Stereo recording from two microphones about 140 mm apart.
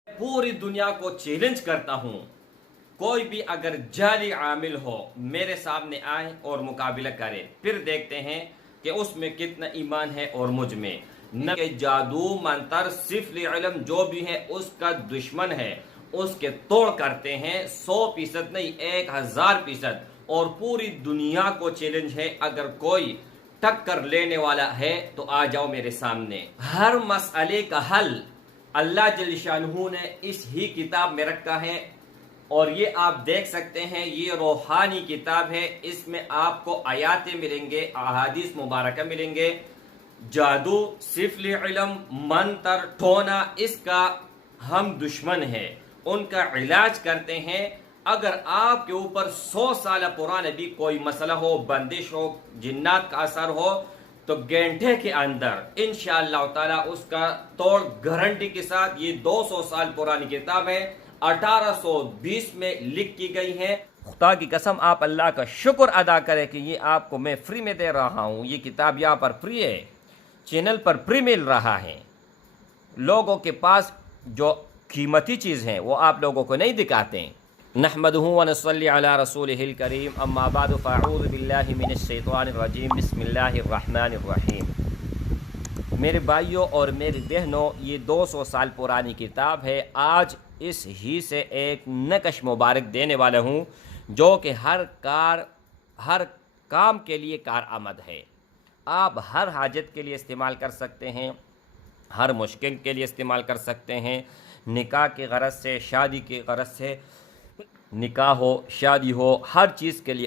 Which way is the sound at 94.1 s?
40° left (ahead or behind).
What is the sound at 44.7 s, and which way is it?
A man's voice, centre (ahead or behind).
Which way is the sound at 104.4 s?
20° left (ahead or behind).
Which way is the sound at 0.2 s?
Centre (ahead or behind).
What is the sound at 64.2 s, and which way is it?
A man's voice, 15° left (ahead or behind).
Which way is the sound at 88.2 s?
20° left (ahead or behind).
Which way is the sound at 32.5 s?
35° right (ahead or behind).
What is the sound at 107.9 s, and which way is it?
Speech, 15° left (ahead or behind).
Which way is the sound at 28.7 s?
10° right (ahead or behind).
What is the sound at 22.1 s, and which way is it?
Speech, centre (ahead or behind).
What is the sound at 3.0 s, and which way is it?
Speech, centre (ahead or behind).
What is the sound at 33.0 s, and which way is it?
Speech, 15° right (ahead or behind).